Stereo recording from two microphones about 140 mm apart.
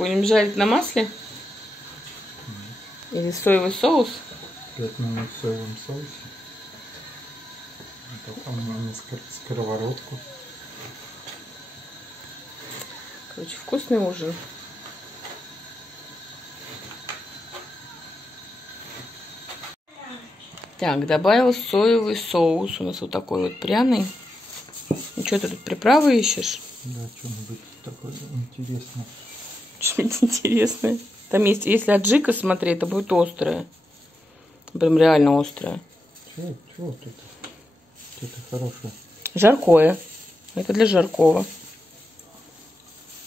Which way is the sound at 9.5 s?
30° right (ahead or behind).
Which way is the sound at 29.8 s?
15° right (ahead or behind).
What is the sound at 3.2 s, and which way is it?
Speech, 25° left (ahead or behind).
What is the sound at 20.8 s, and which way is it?
Speech, 5° left (ahead or behind).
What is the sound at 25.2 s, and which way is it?
Speech, centre (ahead or behind).